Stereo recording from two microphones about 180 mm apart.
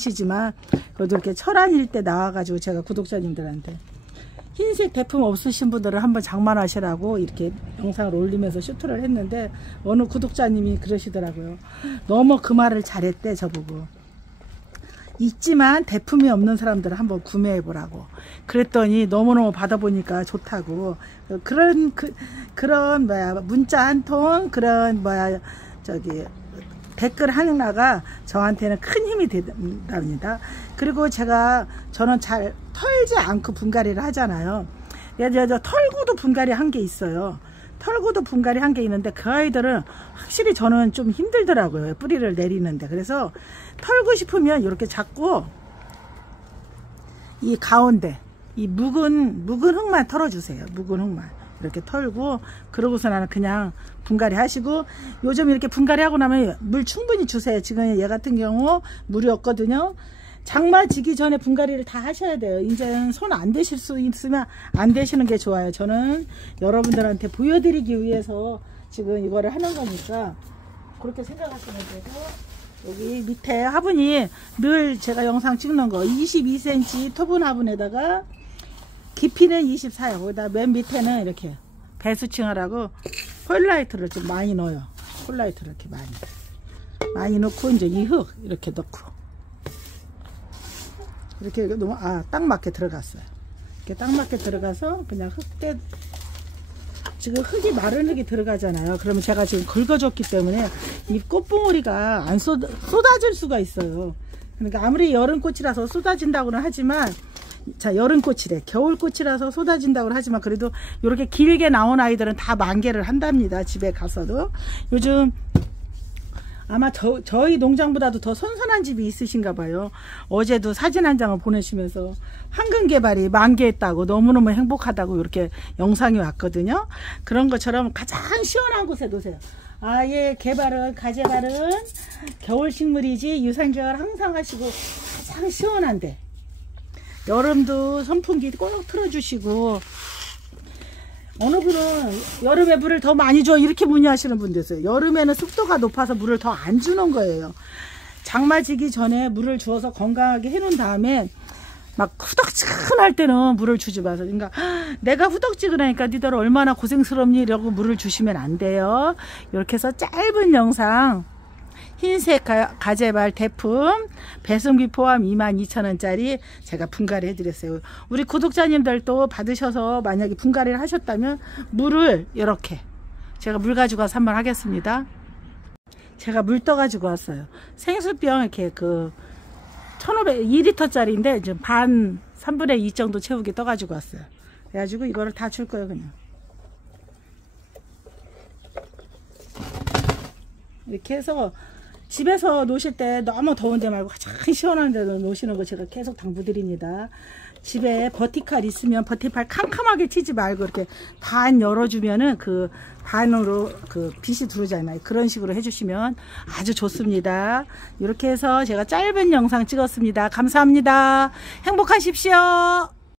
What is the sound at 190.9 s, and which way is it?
Speech, 45° right (ahead or behind).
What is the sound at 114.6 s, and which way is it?
Speech, 35° right (ahead or behind).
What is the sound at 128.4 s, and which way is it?
Speech, 35° right (ahead or behind).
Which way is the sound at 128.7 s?
55° right (ahead or behind).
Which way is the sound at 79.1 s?
20° right (ahead or behind).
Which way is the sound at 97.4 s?
55° right (ahead or behind).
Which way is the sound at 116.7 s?
50° right (ahead or behind).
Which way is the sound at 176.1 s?
5° right (ahead or behind).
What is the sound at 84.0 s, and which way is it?
Speech, 20° right (ahead or behind).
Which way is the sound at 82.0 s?
10° right (ahead or behind).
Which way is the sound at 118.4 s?
20° right (ahead or behind).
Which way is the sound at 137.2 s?
15° right (ahead or behind).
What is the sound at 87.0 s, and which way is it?
Speech, 15° right (ahead or behind).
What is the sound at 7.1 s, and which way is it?
Speech, 25° right (ahead or behind).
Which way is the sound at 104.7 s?
45° right (ahead or behind).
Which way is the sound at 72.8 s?
25° right (ahead or behind).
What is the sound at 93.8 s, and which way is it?
Speech, 45° right (ahead or behind).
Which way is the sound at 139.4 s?
25° right (ahead or behind).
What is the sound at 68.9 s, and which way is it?
Speech, 25° right (ahead or behind).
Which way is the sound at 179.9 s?
5° left (ahead or behind).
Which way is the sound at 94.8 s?
40° right (ahead or behind).